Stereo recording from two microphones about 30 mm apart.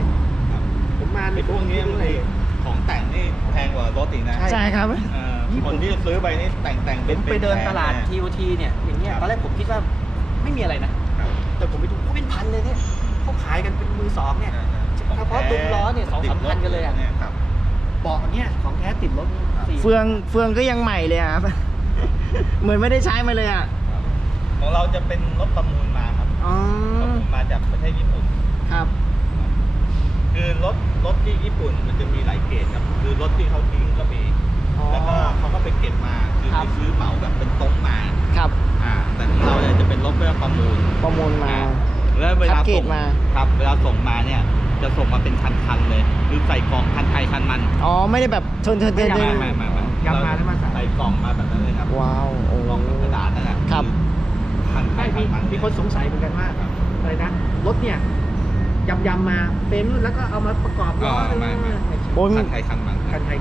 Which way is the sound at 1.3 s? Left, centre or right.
Left.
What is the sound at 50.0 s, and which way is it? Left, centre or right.
Speech, left.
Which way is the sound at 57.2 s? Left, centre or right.
Left.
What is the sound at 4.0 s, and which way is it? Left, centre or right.
Speech, centre.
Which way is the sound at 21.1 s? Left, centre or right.
Centre.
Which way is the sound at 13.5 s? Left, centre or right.
Centre.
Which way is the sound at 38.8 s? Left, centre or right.
Left.